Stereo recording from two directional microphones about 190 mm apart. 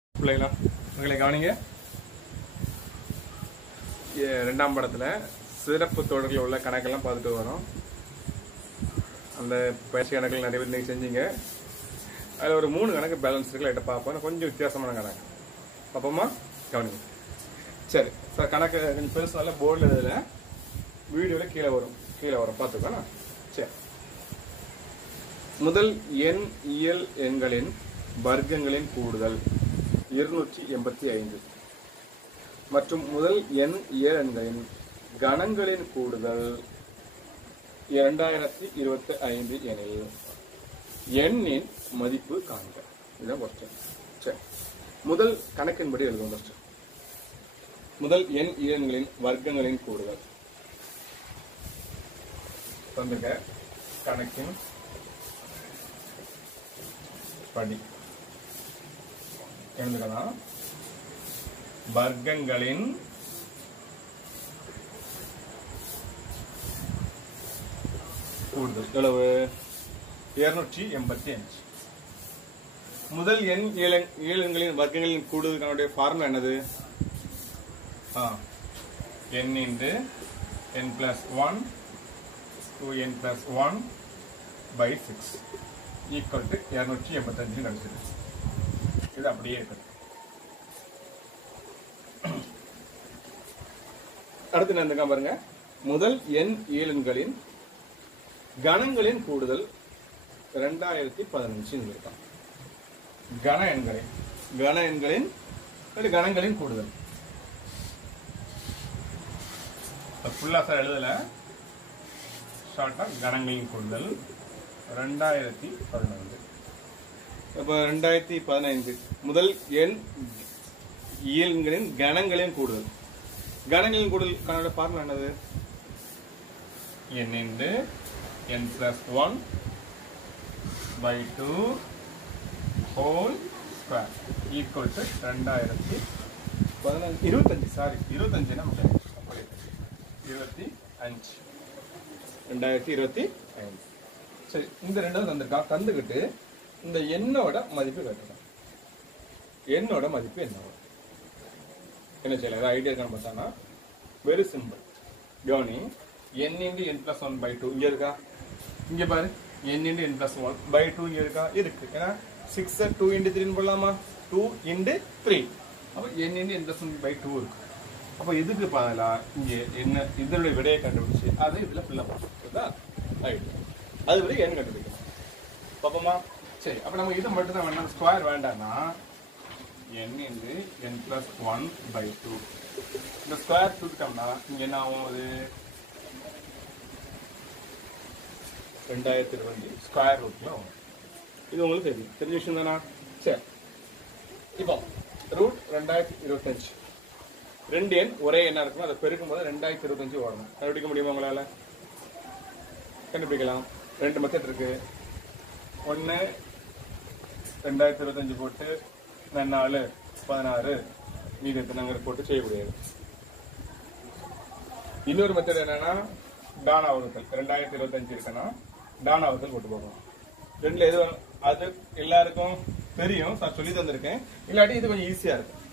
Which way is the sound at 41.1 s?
25° right (ahead or behind).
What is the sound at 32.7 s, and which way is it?
Speech, 20° right (ahead or behind).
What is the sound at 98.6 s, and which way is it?
Speech, 25° right (ahead or behind).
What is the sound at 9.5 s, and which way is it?
Speech, 10° right (ahead or behind).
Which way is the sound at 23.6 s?
20° right (ahead or behind).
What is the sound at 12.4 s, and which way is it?
Speech, 10° right (ahead or behind).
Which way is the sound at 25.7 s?
20° right (ahead or behind).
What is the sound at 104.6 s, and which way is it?
Speech, 35° right (ahead or behind).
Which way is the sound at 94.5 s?
25° right (ahead or behind).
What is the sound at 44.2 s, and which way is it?
Speech, 20° right (ahead or behind).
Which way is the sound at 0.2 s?
30° left (ahead or behind).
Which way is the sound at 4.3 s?
5° left (ahead or behind).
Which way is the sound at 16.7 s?
10° right (ahead or behind).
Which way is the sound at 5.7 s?
10° right (ahead or behind).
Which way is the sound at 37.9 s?
25° right (ahead or behind).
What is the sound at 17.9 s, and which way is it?
Speech, 25° right (ahead or behind).